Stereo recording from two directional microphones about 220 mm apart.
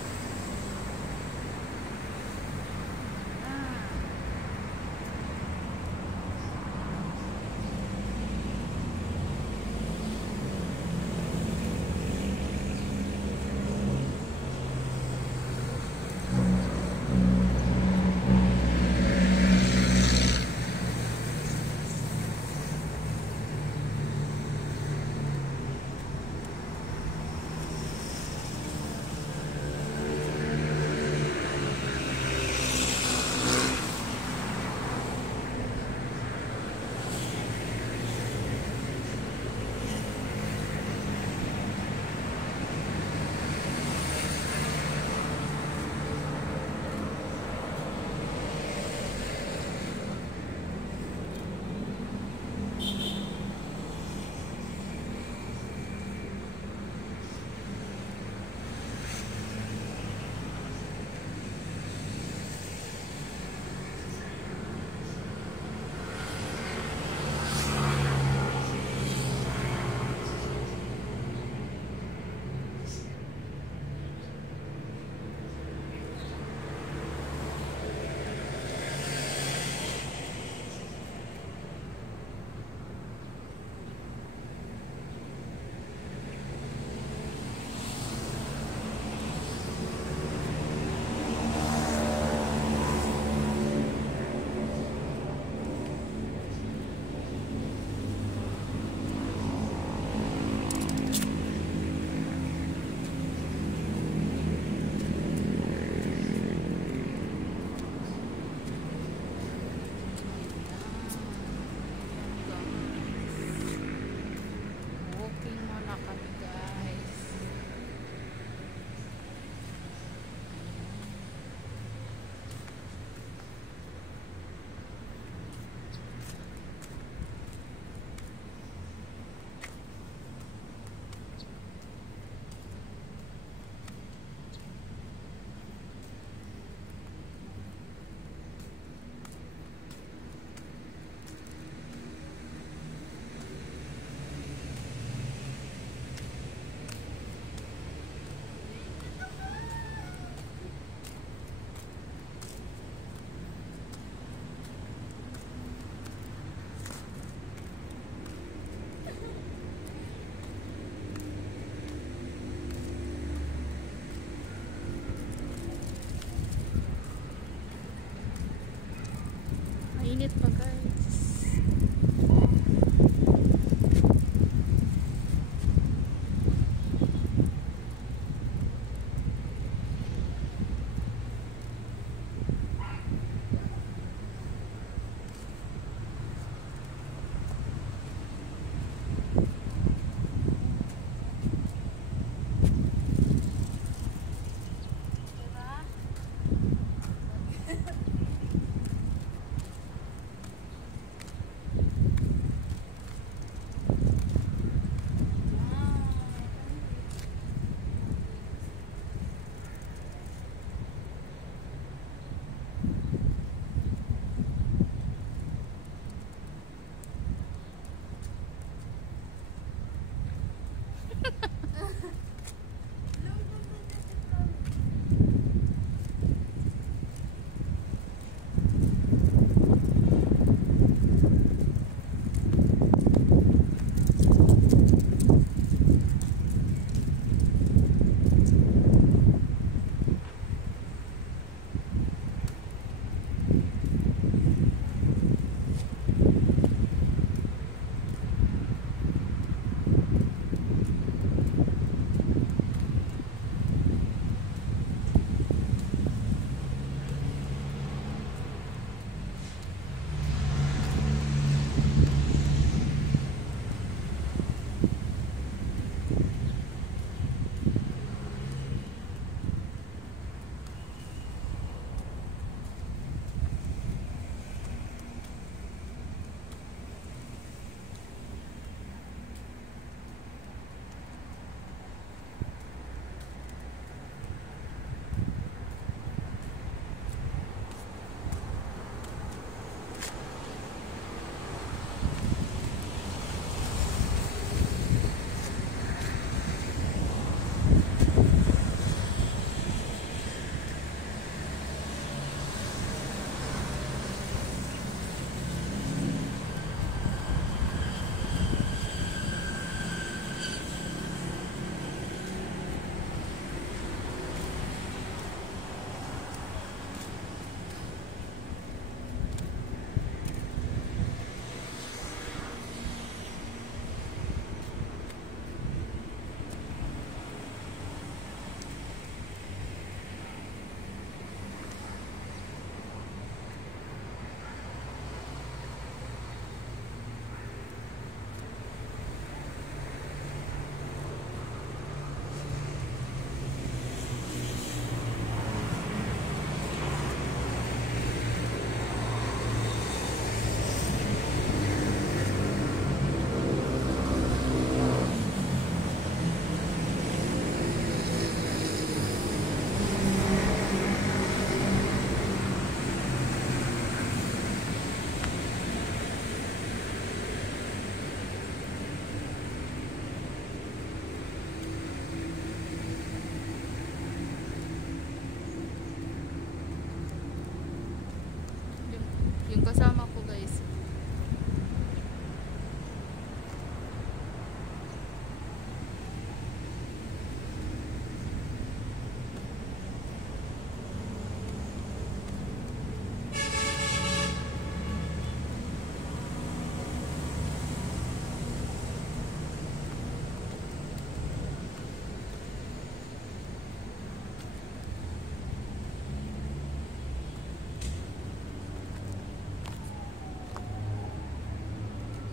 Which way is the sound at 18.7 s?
45° left (ahead or behind).